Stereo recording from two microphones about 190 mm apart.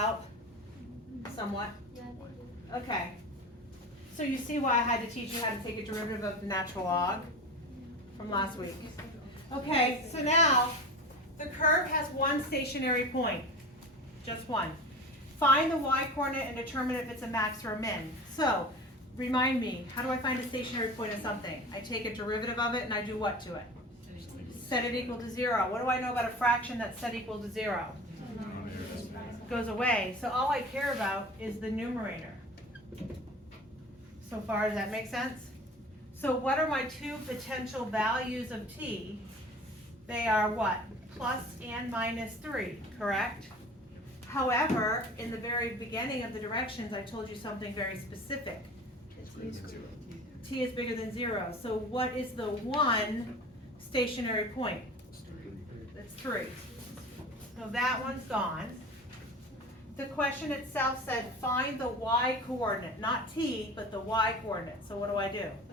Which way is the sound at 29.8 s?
5° left (ahead or behind).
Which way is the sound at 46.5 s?
25° left (ahead or behind).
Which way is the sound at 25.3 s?
15° left (ahead or behind).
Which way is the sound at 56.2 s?
15° left (ahead or behind).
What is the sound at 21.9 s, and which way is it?
Speech, 20° left (ahead or behind).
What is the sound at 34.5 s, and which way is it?
A woman's voice, 5° right (ahead or behind).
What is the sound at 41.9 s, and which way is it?
A woman's voice, 5° right (ahead or behind).